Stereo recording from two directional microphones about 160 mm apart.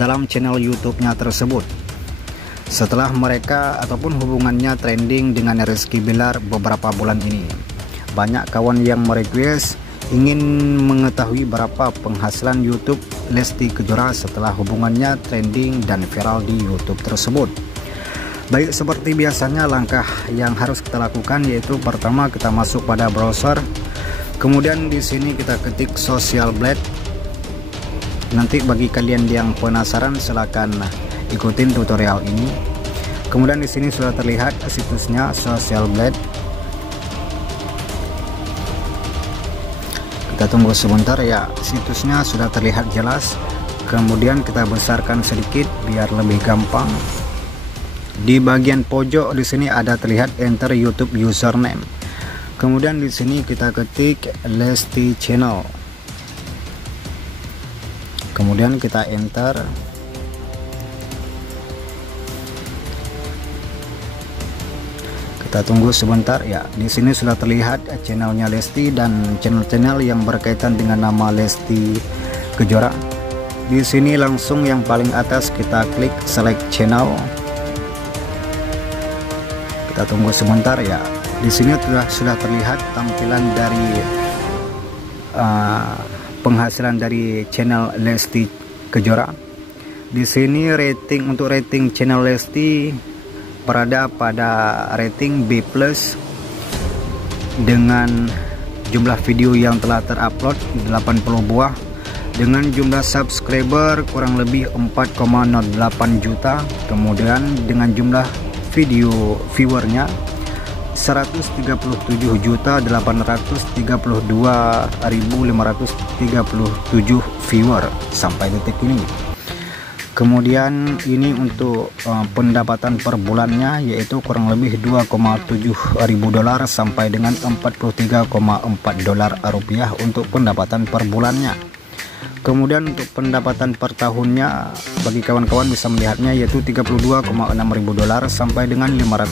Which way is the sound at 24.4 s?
20° left (ahead or behind).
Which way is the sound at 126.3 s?
20° left (ahead or behind).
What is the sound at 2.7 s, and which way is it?
Speech, 25° left (ahead or behind).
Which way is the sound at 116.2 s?
15° left (ahead or behind).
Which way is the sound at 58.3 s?
30° left (ahead or behind).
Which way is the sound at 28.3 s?
20° left (ahead or behind).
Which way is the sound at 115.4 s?
15° left (ahead or behind).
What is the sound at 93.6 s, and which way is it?
Speech, 10° left (ahead or behind).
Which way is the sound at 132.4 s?
25° left (ahead or behind).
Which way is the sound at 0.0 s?
25° left (ahead or behind).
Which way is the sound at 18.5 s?
20° left (ahead or behind).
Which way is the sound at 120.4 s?
20° left (ahead or behind).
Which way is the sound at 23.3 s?
5° left (ahead or behind).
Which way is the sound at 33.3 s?
15° left (ahead or behind).